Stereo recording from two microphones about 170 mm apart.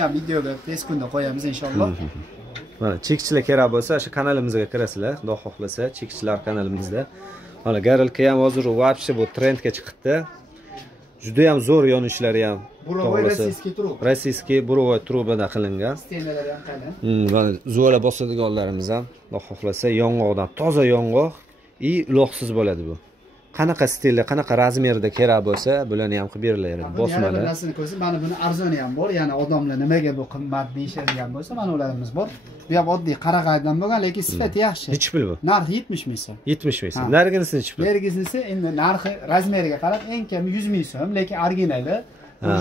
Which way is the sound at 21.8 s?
10° right (ahead or behind).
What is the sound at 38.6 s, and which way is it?
Speech, 30° left (ahead or behind).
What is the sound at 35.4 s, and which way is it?
Speech, 35° left (ahead or behind).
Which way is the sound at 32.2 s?
15° left (ahead or behind).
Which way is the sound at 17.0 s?
35° right (ahead or behind).